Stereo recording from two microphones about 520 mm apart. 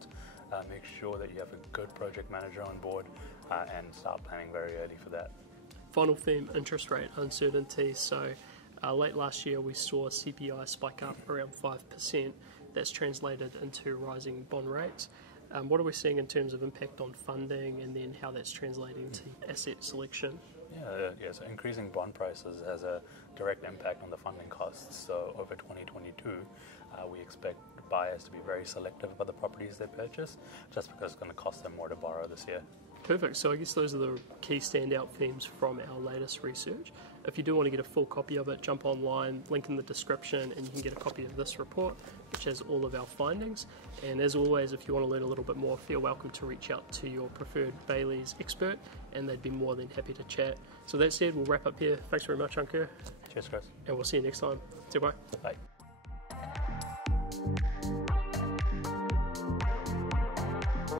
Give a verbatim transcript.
Uh, make sure that you have a good project manager on board uh, and start planning very early for that. Final theme, interest rate uncertainty. So uh, late last year we saw C P I spike up around five percent. That's translated into rising bond rates. Um, what are we seeing in terms of impact on funding and then how that's translating to asset selection? Yeah, yeah, so increasing bond prices has a direct impact on the funding costs. So over twenty twenty-two, uh, we expect buyers to be very selective about the properties they purchase, just because it's going to cost them more to borrow this year. Perfect. So I guess those are the key standout themes from our latest research. If you do want to get a full copy of it, jump online, link in the description, and you can get a copy of this report, which has all of our findings. And as always, if you want to learn a little bit more, feel welcome to reach out to your preferred Bailey's expert, and they'd be more than happy to chat. So that said, we'll wrap up here. Thanks very much, Ankur. Cheers, Chris. And we'll see you next time. See you, bye. Bye.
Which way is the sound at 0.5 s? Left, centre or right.
Left.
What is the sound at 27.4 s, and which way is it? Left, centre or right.
Speech, left.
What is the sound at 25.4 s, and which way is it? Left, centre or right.
Speech, left.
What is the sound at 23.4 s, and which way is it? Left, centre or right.
Speech, left.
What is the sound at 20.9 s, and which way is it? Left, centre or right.
Speech, left.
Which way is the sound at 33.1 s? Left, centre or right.
Right.